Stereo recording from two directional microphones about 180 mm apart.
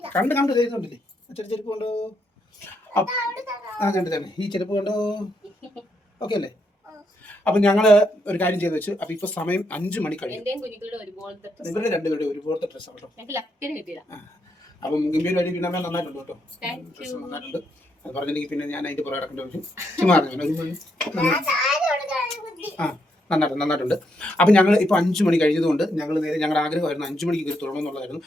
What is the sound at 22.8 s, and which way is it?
Speech, 5° left (ahead or behind).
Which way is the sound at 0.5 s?
25° left (ahead or behind).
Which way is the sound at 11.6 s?
15° left (ahead or behind).